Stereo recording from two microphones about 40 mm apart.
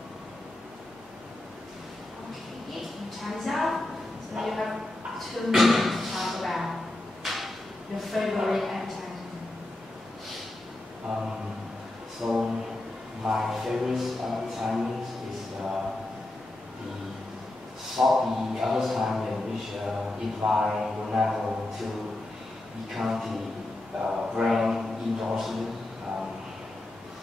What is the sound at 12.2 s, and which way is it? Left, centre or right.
Speech, centre.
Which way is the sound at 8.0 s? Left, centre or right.
Centre.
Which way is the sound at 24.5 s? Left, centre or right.
Centre.